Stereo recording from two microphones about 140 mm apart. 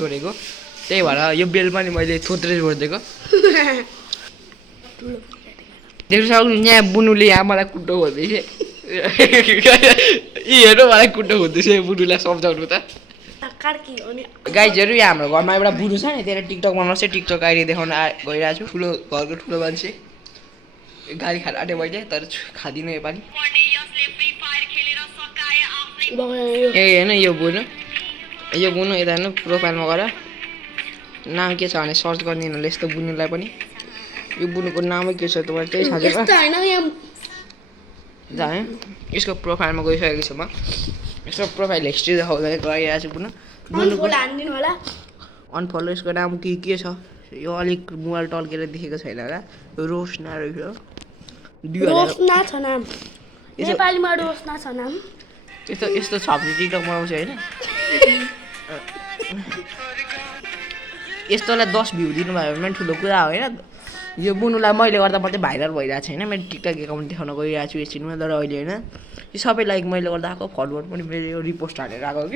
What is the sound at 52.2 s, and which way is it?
Speech, 45° left (ahead or behind).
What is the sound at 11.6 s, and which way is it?
A man's voice, 10° left (ahead or behind).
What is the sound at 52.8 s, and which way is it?
A man's voice, 5° left (ahead or behind).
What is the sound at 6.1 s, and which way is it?
A man's voice, 10° left (ahead or behind).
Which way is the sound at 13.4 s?
20° right (ahead or behind).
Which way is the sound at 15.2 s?
30° left (ahead or behind).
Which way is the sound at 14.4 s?
Centre (ahead or behind).